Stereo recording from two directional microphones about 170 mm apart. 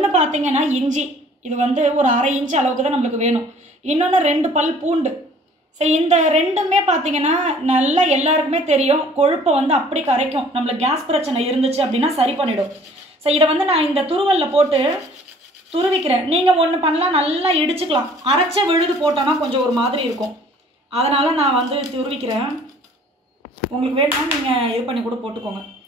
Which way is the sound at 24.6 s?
35° right (ahead or behind).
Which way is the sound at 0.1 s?
45° right (ahead or behind).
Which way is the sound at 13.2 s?
35° right (ahead or behind).